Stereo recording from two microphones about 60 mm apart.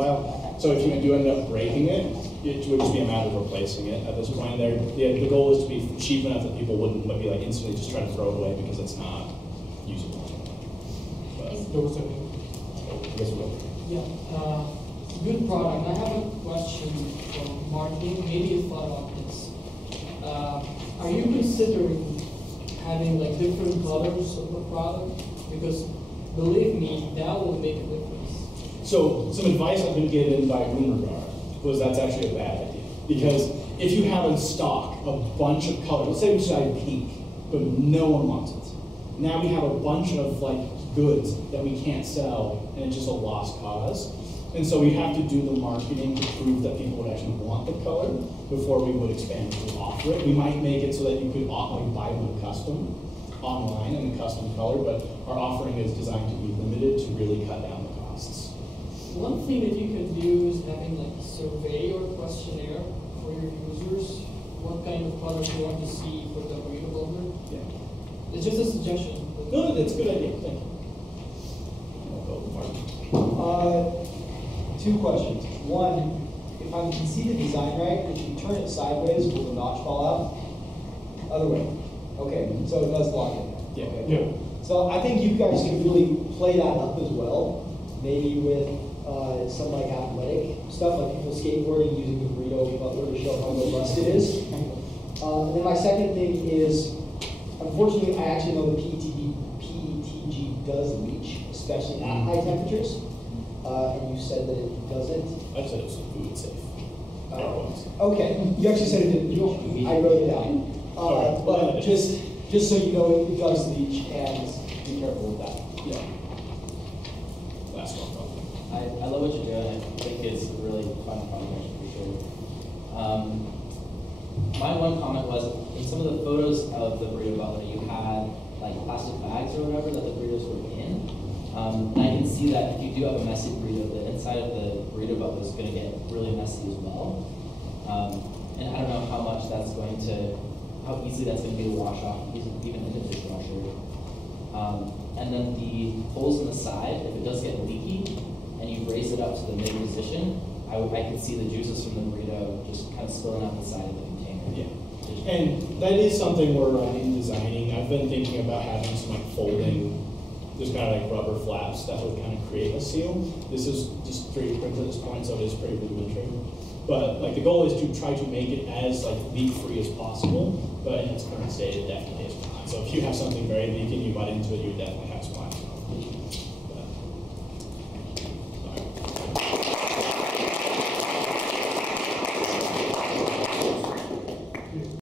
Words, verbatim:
So if you do end up breaking it, it would just be a matter of replacing it at this point. There, the, the goal is to be cheap enough that people wouldn't be like instantly just try to throw it away because it's not usable. But, I guess we will. Yeah, uh, good product. I have a question from marketing, maybe a thought on this. Uh, are you considering having like different colors of the product? Because believe me, that will make a difference. So some advice I've been given by Unregar was that's actually a bad idea. Because if you have in stock a bunch of colors, let's say we decided pink, but no one wants it. Now we have a bunch of like goods that we can't sell, and it's just a lost cause. And so we have to do the marketing to prove that people would actually want the color before we would expand to offer it. We might make it so that you could like, buy one custom online in a custom color, but our offering is designed to be limited to really cut down the costs. One thing that you can do is having like a survey or questionnaire for your users. What kind of colors you want to see for the readable builder? Yeah. It's just a suggestion. No, that's a good idea. Thank you. Uh, two questions. One, if I can see the design right, if you turn it sideways, will the notch fall out? Other way. Okay, so it does lock in. Yeah. Okay. Yeah. So I think you guys could really play that up as well. Maybe with uh, some like athletic stuff, like people skateboarding using the burrito butler to show how robust it is. Um, and then my second thing is, unfortunately, I actually know the P E T G does leach, especially at high temperatures. Uh, and you said that it doesn't. I said it's food safe. Uh, okay, you actually said it didn't leach. I wrote it down. Uh, okay. But just just so you know, it does leach, and be careful with that. Yeah. Last one. I, I love what you're doing. I think it's a really fun project for sure. Um, my one comment was, in some of the photos of the burrito butler, you had like plastic bags or whatever that the burritos were in. Um, and I can see that if you do have a messy burrito, the inside of the burrito butler is going to get really messy as well. Um, and I don't know how much that's going to, how easily that's going to be to wash off, even in the dishwasher. Um, and then the holes in the side, if it does get leaky, and you raise it up to the mid position, I, would, I could see the juices from the burrito just kind of spilling out the side of the container. Yeah. And that is something we're uh, in designing. I've been thinking about having some like folding, just kind of like rubber flaps that would kind of create a seal. This is just three D printed at this point, so it is pretty rudimentary. But like the goal is to try to make it as like leak-free as possible, but in its current state, it definitely is not. So if you have something very leaky and you butt into it, you would definitely have splash.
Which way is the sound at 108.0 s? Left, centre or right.
Centre.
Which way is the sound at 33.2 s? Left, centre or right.
Centre.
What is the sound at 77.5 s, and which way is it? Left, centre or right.
A man's voice, centre.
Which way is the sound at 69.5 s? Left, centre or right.
Centre.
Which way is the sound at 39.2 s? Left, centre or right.
Centre.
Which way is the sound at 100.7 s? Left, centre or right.
Centre.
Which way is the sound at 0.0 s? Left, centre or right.
Centre.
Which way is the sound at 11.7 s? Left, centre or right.
Centre.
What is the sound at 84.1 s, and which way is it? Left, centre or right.
A man's voice, centre.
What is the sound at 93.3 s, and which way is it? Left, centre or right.
A man's voice, centre.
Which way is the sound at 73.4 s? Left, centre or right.
Centre.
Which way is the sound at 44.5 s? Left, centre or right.
Centre.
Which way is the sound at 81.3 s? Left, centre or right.
Centre.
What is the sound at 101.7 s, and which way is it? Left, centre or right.
A man's voice, centre.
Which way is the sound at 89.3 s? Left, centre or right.
Centre.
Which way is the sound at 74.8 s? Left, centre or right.
Centre.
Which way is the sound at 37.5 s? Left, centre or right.
Centre.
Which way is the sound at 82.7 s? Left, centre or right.
Centre.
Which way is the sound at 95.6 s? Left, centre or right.
Centre.